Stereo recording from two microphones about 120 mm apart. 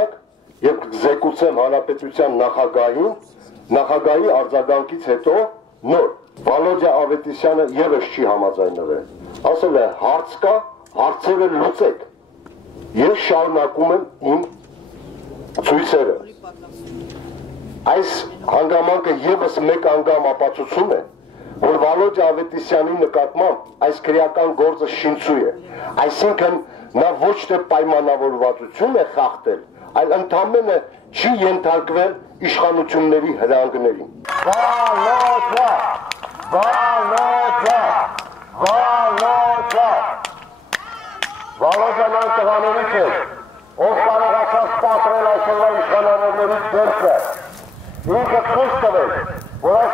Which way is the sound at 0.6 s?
50° left (ahead or behind).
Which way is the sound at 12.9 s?
50° left (ahead or behind).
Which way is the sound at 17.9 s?
50° left (ahead or behind).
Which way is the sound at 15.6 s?
50° left (ahead or behind).